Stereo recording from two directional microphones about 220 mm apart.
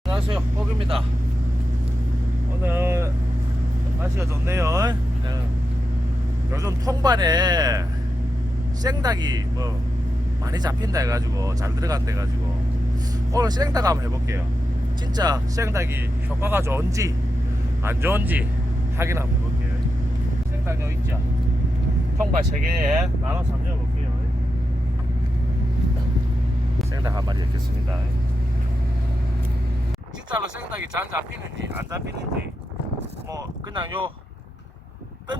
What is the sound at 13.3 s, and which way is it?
Speech, 15° right (ahead or behind).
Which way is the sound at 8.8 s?
20° right (ahead or behind).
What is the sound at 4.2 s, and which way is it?
Speech, 10° right (ahead or behind).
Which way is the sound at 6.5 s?
15° right (ahead or behind).